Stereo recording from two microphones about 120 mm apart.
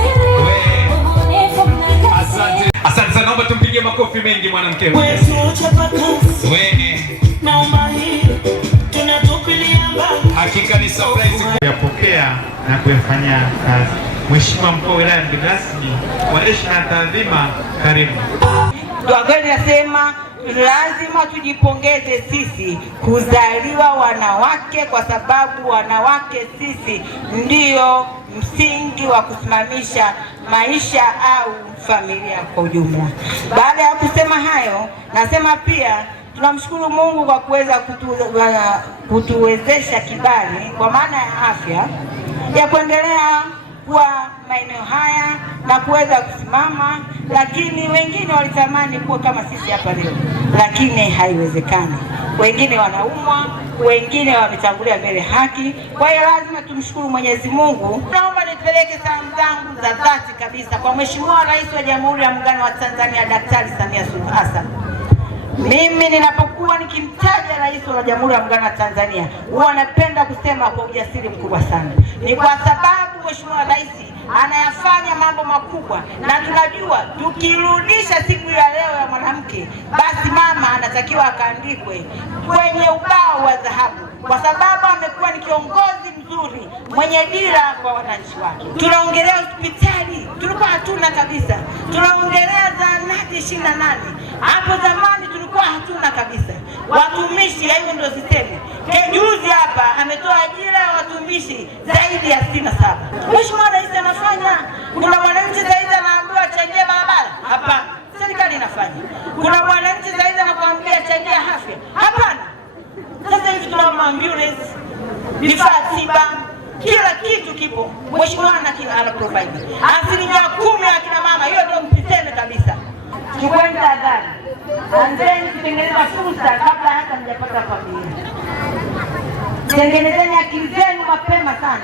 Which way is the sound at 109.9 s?
55° right (ahead or behind).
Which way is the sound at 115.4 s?
55° right (ahead or behind).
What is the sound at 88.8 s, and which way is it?
A man's voice, 55° right (ahead or behind).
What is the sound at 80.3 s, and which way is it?
A woman's voice, 55° right (ahead or behind).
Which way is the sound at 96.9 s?
55° right (ahead or behind).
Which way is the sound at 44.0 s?
50° right (ahead or behind).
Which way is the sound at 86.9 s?
55° right (ahead or behind).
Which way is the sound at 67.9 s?
55° right (ahead or behind).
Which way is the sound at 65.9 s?
55° right (ahead or behind).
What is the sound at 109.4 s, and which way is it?
A man's voice, 55° right (ahead or behind).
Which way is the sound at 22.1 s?
45° right (ahead or behind).